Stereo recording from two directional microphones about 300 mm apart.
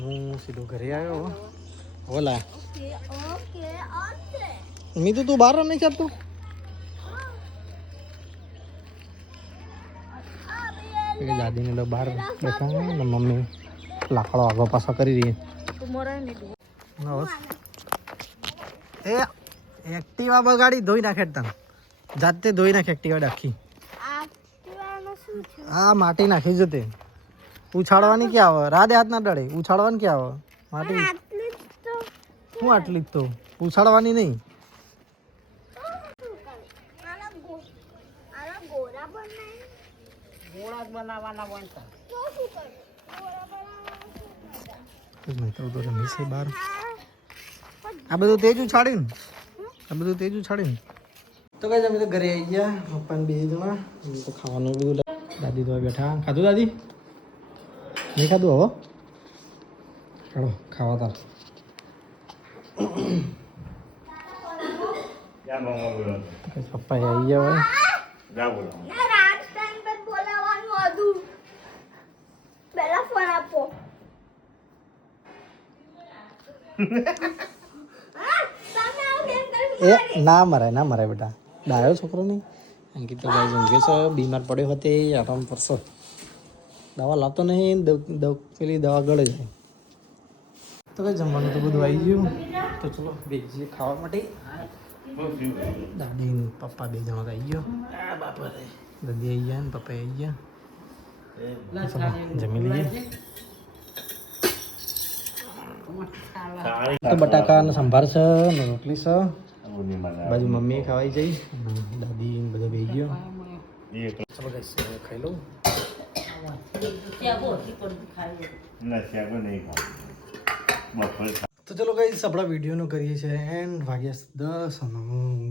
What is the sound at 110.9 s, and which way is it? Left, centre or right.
Speech, centre.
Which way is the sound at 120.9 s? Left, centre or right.
Centre.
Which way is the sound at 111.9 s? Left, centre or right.
Centre.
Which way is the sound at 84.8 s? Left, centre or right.
Centre.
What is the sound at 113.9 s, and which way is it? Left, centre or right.
Speech, centre.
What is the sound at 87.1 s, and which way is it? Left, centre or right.
Speech, centre.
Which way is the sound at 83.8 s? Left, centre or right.
Centre.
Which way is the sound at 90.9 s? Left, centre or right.
Centre.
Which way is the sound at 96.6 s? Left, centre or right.
Centre.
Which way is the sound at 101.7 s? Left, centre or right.
Centre.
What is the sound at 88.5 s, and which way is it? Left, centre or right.
Speech, centre.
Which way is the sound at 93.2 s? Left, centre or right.
Centre.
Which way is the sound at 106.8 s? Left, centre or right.
Centre.